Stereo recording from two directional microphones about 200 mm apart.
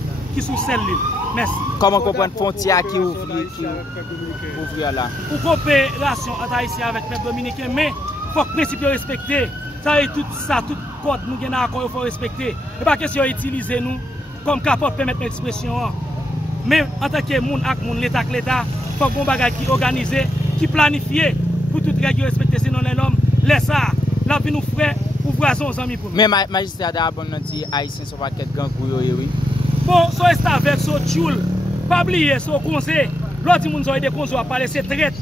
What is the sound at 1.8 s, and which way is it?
Speech, 20° left (ahead or behind).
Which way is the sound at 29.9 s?
Centre (ahead or behind).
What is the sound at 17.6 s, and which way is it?
Speech, centre (ahead or behind).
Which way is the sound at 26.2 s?
20° left (ahead or behind).